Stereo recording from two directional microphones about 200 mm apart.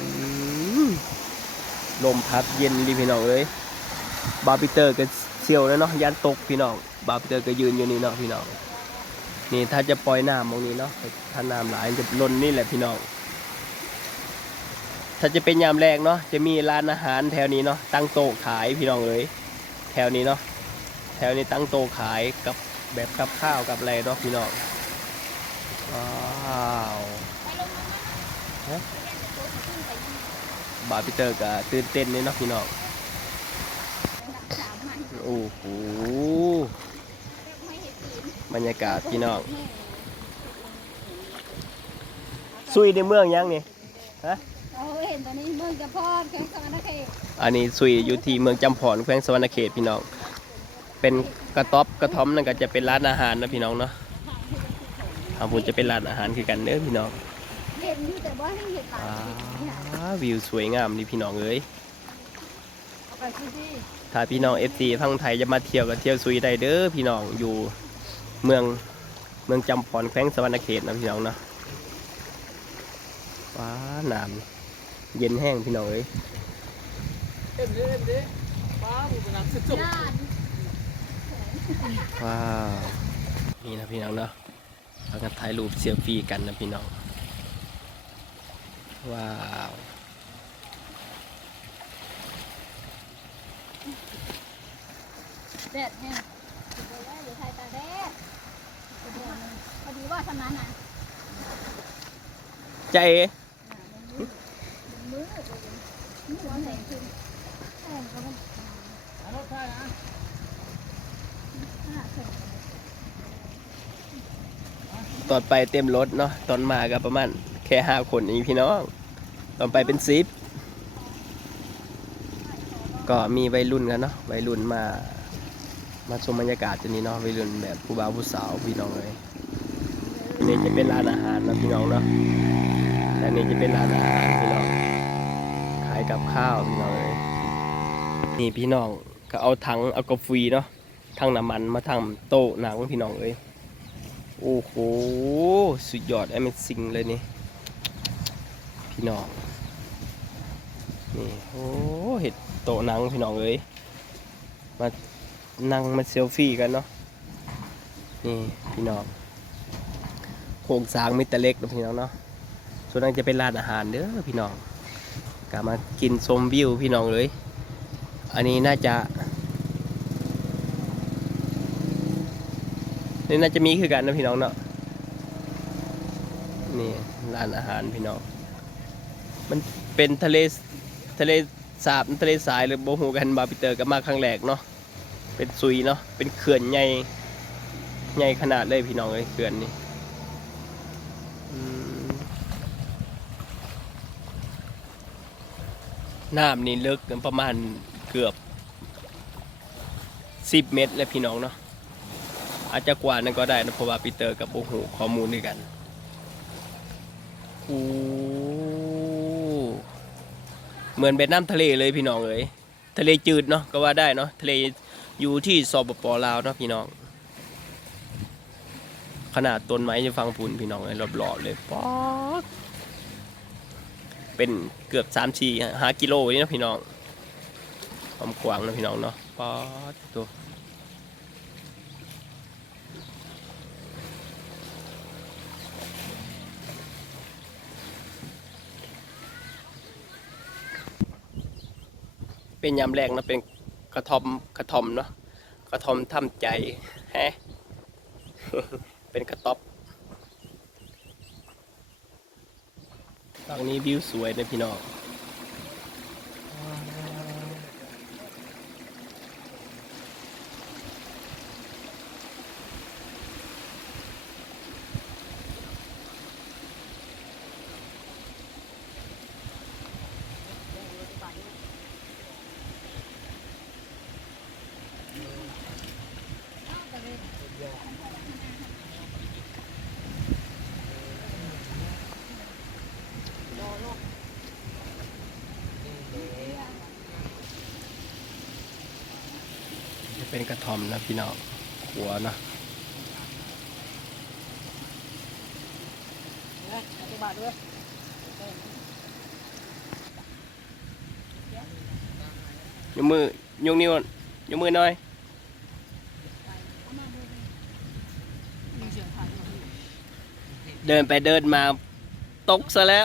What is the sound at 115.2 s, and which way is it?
Speech, 5° right (ahead or behind).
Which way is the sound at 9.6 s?
Centre (ahead or behind).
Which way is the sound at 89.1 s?
Centre (ahead or behind).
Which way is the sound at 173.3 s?
Centre (ahead or behind).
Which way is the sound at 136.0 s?
5° right (ahead or behind).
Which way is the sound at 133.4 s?
50° right (ahead or behind).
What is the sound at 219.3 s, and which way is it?
Speech, centre (ahead or behind).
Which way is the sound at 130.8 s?
5° right (ahead or behind).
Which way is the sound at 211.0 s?
Centre (ahead or behind).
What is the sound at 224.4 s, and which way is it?
Speech, centre (ahead or behind).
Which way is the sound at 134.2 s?
45° right (ahead or behind).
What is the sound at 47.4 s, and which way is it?
Speech, centre (ahead or behind).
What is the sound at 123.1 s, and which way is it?
Speech, 10° right (ahead or behind).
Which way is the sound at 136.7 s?
55° right (ahead or behind).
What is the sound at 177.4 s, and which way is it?
Speech, centre (ahead or behind).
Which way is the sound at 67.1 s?
Centre (ahead or behind).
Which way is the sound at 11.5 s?
5° right (ahead or behind).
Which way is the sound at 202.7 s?
5° right (ahead or behind).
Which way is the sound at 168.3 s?
Centre (ahead or behind).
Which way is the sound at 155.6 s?
10° right (ahead or behind).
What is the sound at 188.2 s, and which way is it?
Speech, 5° right (ahead or behind).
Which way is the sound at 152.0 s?
Centre (ahead or behind).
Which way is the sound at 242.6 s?
Centre (ahead or behind).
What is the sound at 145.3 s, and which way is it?
Speech, 5° right (ahead or behind).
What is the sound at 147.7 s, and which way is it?
Vehicle, 5° right (ahead or behind).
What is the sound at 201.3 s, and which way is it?
Speech, 5° right (ahead or behind).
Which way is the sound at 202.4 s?
20° left (ahead or behind).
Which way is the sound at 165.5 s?
10° right (ahead or behind).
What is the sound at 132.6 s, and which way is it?
Vehicle, 60° right (ahead or behind).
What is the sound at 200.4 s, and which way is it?
Speech, centre (ahead or behind).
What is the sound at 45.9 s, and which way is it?
Speech, 20° right (ahead or behind).